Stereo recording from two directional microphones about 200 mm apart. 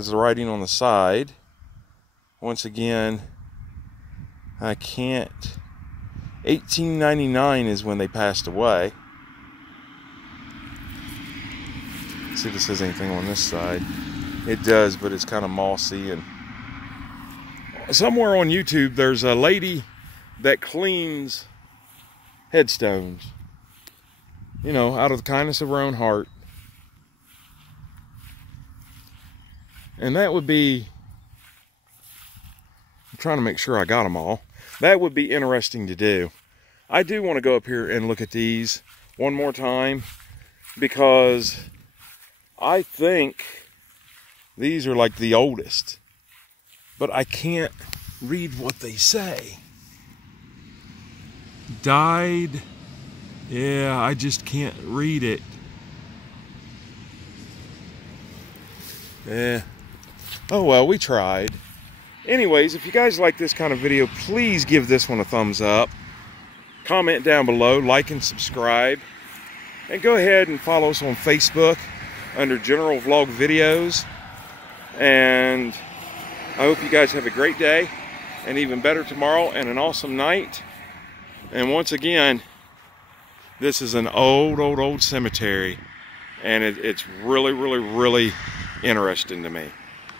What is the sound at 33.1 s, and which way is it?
Speech, 15° left (ahead or behind).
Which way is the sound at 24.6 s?
25° left (ahead or behind).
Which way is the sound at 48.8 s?
Centre (ahead or behind).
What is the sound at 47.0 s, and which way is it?
Speech, 5° left (ahead or behind).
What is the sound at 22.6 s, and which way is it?
Speech, 20° left (ahead or behind).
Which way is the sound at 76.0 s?
45° left (ahead or behind).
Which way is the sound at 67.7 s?
5° left (ahead or behind).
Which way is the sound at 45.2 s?
5° left (ahead or behind).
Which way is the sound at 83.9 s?
Centre (ahead or behind).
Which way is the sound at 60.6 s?
20° left (ahead or behind).